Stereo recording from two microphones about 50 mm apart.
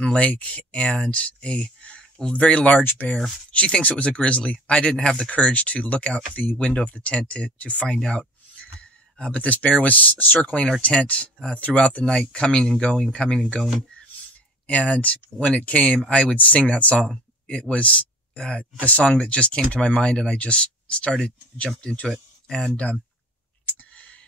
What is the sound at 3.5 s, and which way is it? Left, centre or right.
Speech, left.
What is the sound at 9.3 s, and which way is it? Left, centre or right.
Speech, left.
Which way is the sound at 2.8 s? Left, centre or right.
Left.